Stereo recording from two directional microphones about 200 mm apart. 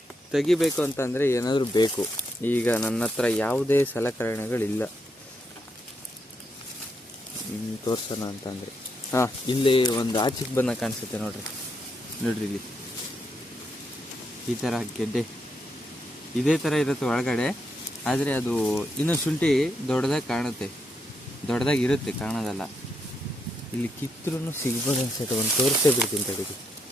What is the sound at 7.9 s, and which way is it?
Speech, 20° left (ahead or behind).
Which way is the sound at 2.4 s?
10° left (ahead or behind).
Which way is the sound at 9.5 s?
25° left (ahead or behind).